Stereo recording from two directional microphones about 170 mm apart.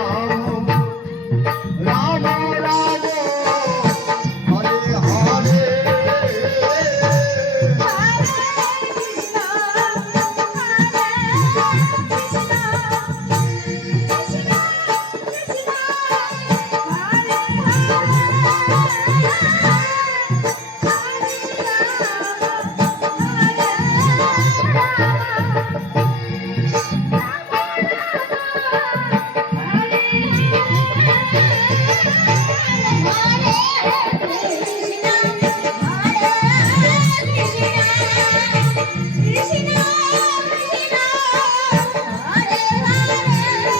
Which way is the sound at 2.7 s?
25° right (ahead or behind).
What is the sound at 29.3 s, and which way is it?
Music, 30° right (ahead or behind).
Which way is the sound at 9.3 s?
25° right (ahead or behind).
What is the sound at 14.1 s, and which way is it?
Music, 30° right (ahead or behind).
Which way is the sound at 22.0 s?
25° right (ahead or behind).